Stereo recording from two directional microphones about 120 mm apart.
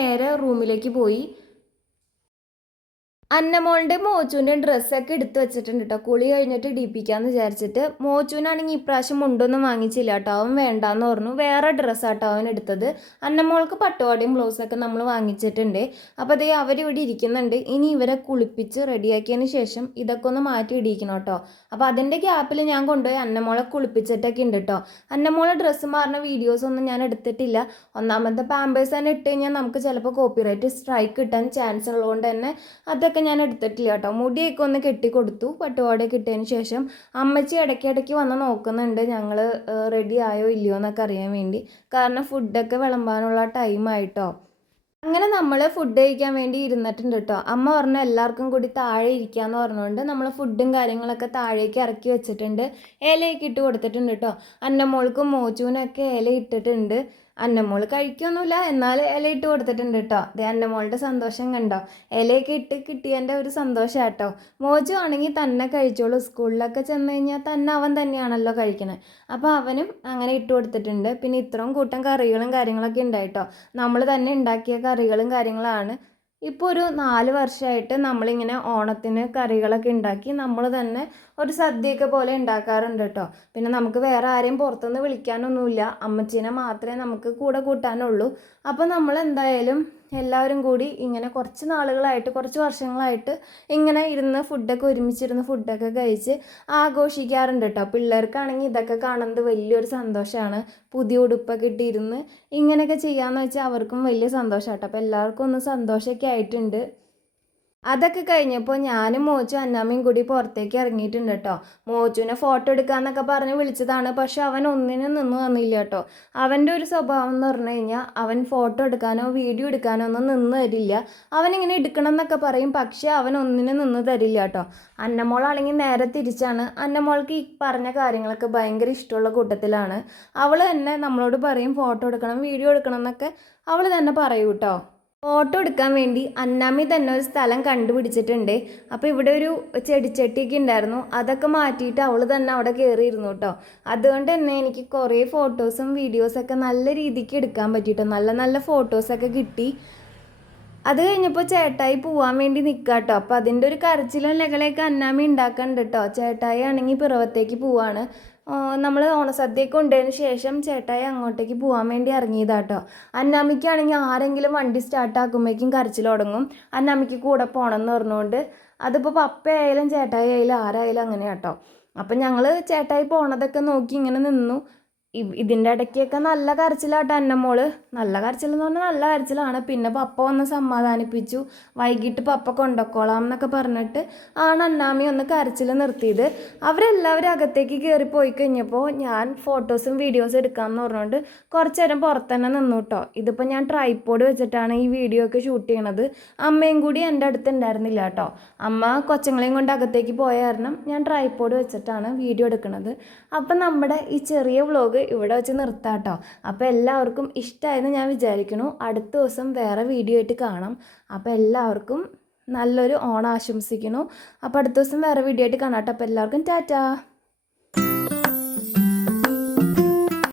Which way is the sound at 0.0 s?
40° left (ahead or behind).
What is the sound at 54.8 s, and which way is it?
Speech, 30° left (ahead or behind).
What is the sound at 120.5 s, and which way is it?
Speech, 30° left (ahead or behind).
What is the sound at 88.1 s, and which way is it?
A woman's voice, 25° left (ahead or behind).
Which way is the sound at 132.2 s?
25° left (ahead or behind).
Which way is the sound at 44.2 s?
25° left (ahead or behind).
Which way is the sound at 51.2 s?
30° left (ahead or behind).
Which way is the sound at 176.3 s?
25° left (ahead or behind).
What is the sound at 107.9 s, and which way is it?
A woman's voice, 30° left (ahead or behind).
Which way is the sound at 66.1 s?
30° left (ahead or behind).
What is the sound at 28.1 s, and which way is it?
A woman's voice, 35° left (ahead or behind).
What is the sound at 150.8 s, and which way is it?
A woman's voice, 25° left (ahead or behind).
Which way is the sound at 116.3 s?
15° left (ahead or behind).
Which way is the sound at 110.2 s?
25° left (ahead or behind).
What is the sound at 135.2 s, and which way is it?
A woman's voice, 30° left (ahead or behind).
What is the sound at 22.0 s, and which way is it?
A woman's voice, 40° left (ahead or behind).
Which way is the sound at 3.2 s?
30° left (ahead or behind).